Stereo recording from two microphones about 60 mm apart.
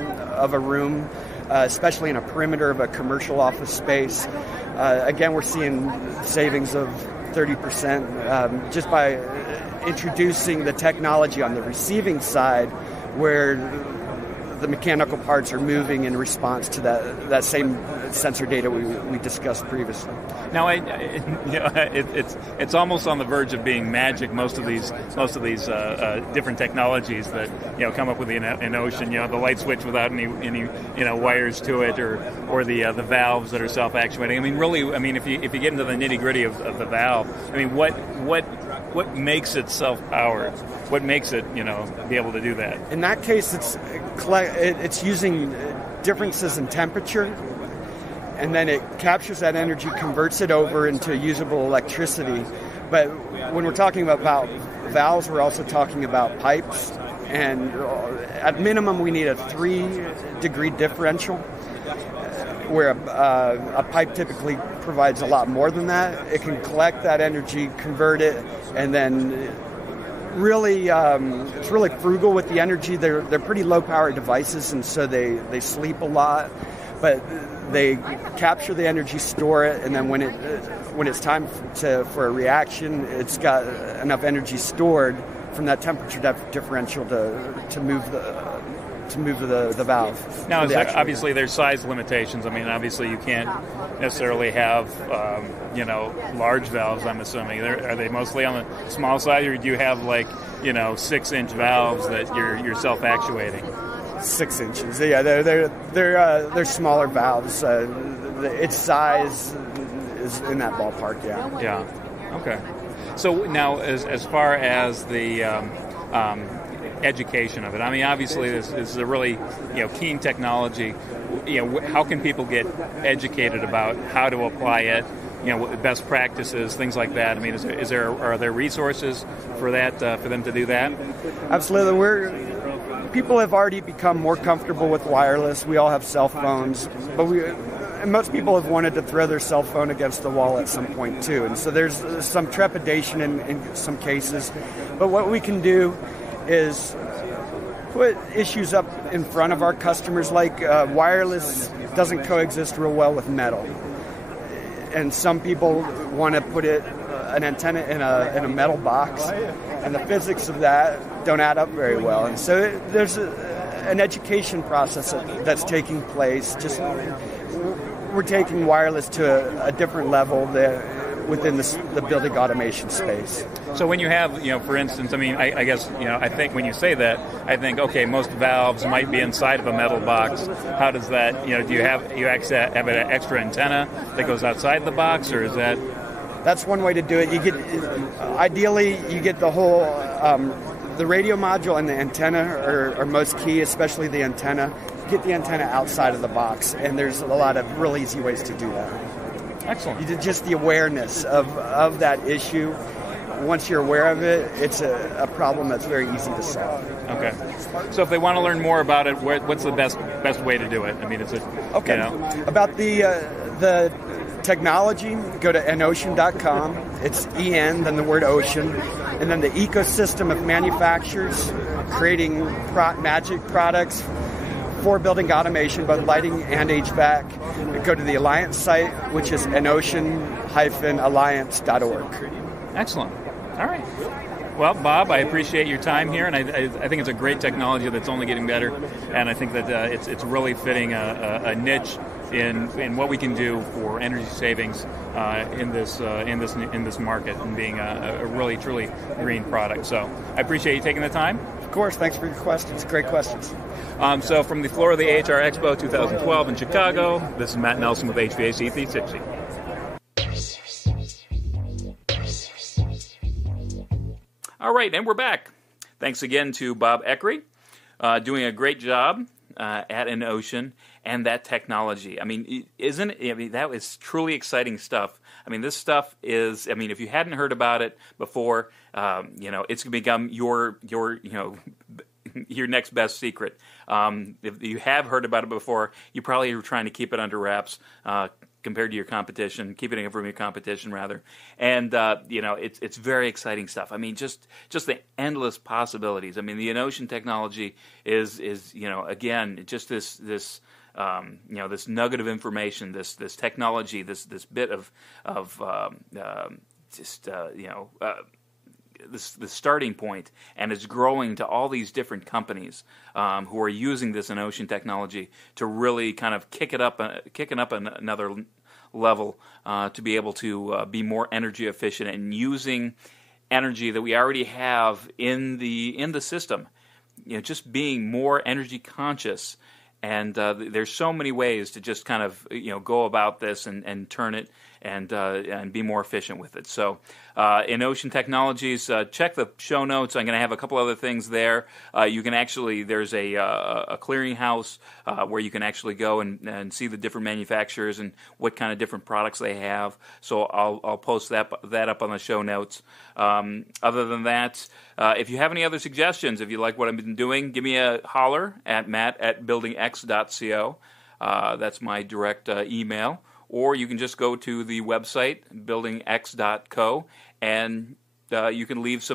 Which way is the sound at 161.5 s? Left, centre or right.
Centre.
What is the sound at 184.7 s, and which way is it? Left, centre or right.
A man's voice, centre.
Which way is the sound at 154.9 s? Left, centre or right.
Centre.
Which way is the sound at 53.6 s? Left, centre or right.
Centre.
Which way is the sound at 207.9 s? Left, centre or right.
Centre.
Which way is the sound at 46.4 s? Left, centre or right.
Centre.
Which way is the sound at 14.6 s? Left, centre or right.
Centre.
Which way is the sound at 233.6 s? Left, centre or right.
Centre.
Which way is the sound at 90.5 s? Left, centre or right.
Centre.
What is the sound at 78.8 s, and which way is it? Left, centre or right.
A man's voice, centre.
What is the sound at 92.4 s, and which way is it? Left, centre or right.
Speech, centre.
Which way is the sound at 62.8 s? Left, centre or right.
Centre.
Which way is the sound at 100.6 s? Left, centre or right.
Centre.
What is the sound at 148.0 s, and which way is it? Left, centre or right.
Speech, centre.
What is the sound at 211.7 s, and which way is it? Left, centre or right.
A man's voice, centre.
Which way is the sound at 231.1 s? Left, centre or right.
Centre.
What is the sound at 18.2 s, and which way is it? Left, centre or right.
A man's voice, centre.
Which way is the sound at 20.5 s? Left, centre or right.
Centre.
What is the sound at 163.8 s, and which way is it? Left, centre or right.
A man's voice, centre.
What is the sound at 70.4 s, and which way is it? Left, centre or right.
A man's voice, centre.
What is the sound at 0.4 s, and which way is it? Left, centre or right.
A man's voice, centre.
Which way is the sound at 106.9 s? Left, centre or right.
Centre.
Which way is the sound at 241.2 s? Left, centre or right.
Centre.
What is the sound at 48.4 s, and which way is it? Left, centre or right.
A man's voice, centre.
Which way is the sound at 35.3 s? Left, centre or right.
Centre.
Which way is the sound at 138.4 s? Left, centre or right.
Centre.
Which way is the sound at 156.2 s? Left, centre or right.
Centre.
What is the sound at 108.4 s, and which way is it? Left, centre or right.
Speech, centre.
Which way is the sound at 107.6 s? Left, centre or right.
Centre.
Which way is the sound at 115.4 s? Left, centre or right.
Centre.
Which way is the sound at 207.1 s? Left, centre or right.
Centre.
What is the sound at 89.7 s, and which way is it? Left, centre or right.
A man's voice, centre.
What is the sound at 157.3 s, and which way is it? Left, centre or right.
Speech, centre.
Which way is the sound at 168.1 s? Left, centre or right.
Centre.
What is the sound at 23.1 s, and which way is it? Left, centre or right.
A man's voice, centre.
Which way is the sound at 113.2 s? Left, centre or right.
Centre.